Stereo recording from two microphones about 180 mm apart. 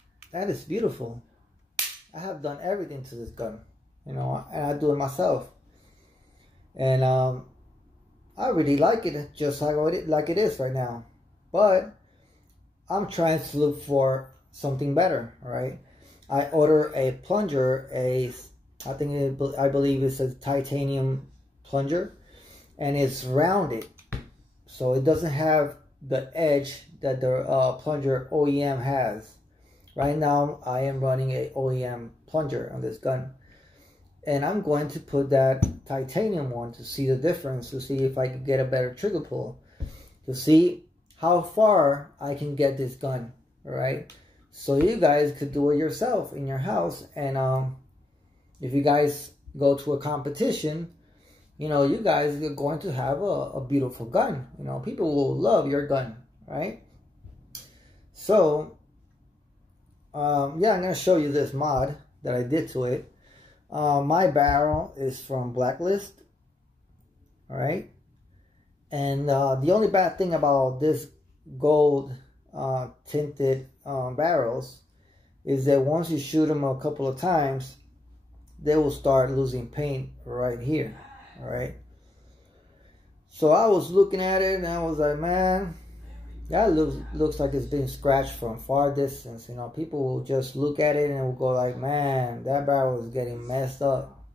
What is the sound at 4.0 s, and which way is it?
Speech, 30° right (ahead or behind).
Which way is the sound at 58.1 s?
25° right (ahead or behind).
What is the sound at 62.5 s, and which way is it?
Speech, 25° right (ahead or behind).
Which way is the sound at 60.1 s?
30° right (ahead or behind).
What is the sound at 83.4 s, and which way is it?
Speech, 25° right (ahead or behind).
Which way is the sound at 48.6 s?
30° right (ahead or behind).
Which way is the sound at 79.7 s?
30° right (ahead or behind).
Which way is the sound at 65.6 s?
40° right (ahead or behind).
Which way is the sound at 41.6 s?
40° right (ahead or behind).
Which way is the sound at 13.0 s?
30° right (ahead or behind).